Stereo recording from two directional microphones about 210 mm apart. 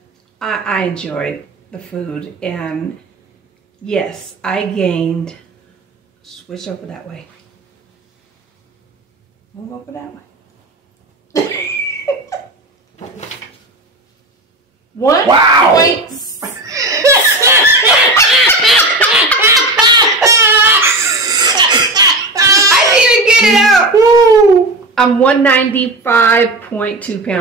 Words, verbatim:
I, I enjoyed the food, and yes, I gained, switch over that way. Move over that way. One wow. point. I didn't even get it out. Woo. I'm one ninety-five point two pounds.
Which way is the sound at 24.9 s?
5° left (ahead or behind).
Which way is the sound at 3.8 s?
5° left (ahead or behind).